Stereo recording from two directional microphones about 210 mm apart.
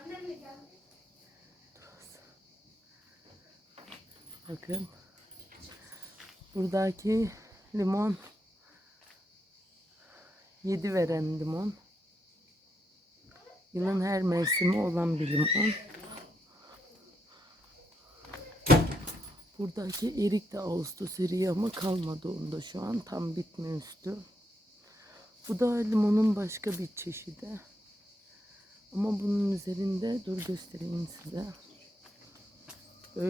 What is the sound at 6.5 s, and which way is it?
Speech, 15° right (ahead or behind).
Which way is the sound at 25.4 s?
15° right (ahead or behind).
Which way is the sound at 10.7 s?
15° right (ahead or behind).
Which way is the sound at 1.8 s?
15° right (ahead or behind).